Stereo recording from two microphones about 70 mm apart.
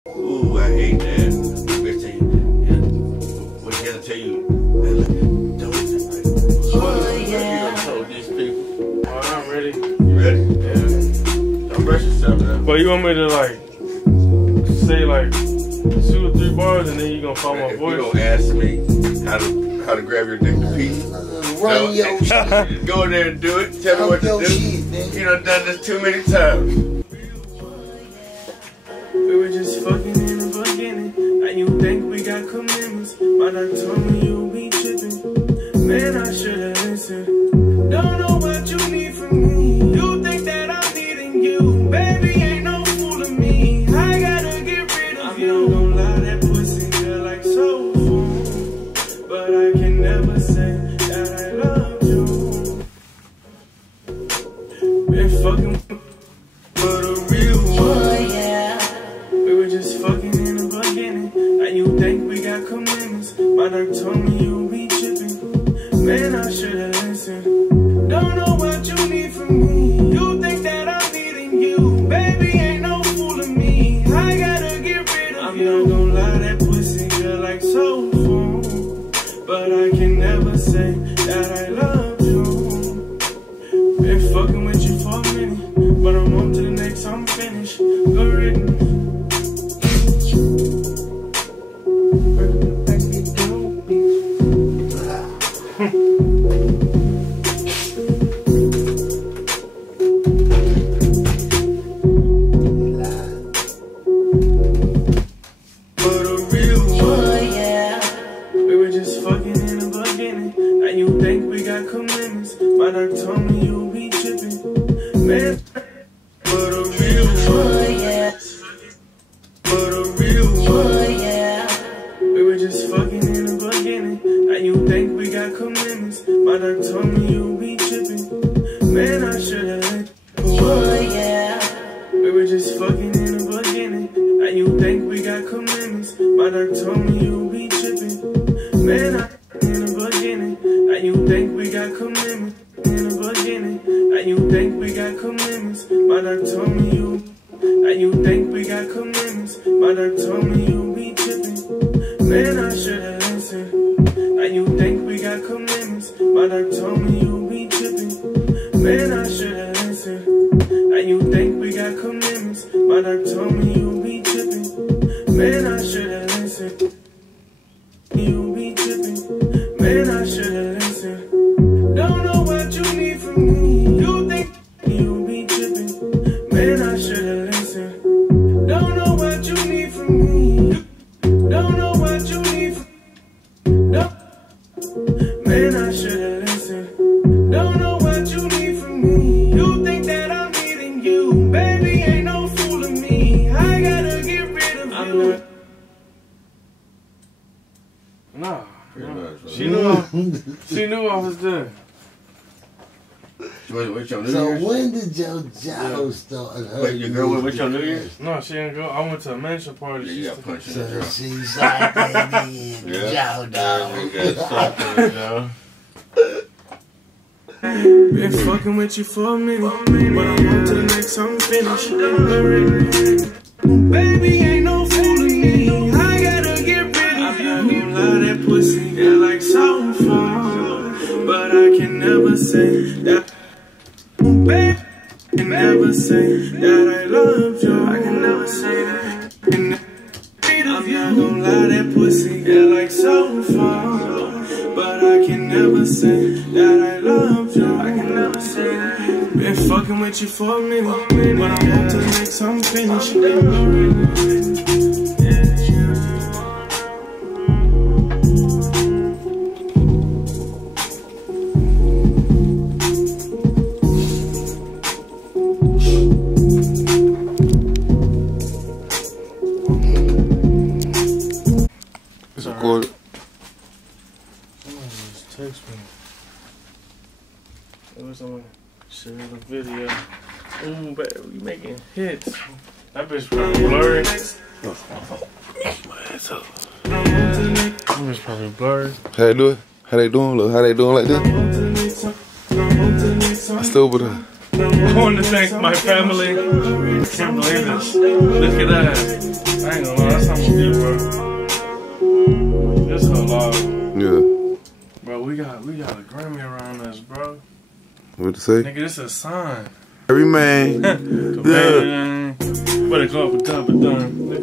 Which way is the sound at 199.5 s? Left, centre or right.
Right.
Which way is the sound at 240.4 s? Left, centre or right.
Right.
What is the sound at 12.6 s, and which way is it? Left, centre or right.
Speech, centre.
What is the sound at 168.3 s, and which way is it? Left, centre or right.
Music, left.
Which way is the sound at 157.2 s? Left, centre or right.
Left.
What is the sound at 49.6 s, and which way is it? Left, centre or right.
Music, left.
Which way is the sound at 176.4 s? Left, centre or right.
Left.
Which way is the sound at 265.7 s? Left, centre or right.
Centre.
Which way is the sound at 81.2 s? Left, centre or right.
Left.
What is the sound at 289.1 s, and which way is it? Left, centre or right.
Speech, centre.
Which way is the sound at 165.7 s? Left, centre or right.
Left.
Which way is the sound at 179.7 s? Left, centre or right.
Left.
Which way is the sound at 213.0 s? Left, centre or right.
Centre.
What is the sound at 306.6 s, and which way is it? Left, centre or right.
Speech, centre.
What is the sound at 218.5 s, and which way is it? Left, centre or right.
Music, right.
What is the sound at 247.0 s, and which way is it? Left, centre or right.
Music, right.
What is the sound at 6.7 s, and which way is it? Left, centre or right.
Music, centre.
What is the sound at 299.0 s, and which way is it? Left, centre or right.
Music, right.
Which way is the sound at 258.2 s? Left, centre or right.
Centre.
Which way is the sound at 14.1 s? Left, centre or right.
Centre.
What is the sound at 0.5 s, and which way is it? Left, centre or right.
Music, centre.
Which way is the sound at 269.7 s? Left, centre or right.
Right.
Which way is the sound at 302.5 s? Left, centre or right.
Right.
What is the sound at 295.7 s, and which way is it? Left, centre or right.
A man's voice, centre.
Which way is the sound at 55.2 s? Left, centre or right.
Left.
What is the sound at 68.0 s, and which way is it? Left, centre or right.
Music, left.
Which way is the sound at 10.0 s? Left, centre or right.
Centre.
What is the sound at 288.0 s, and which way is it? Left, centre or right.
Speech, right.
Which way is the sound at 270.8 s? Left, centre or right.
Right.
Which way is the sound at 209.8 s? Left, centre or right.
Right.